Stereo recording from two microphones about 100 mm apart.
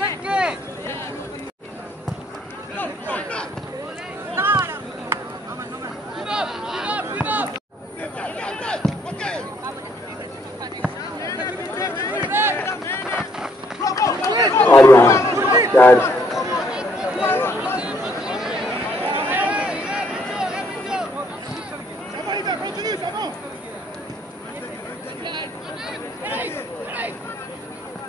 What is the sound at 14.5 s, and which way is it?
Chatter, 20° left (ahead or behind).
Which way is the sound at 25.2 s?
50° right (ahead or behind).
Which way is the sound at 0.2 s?
10° right (ahead or behind).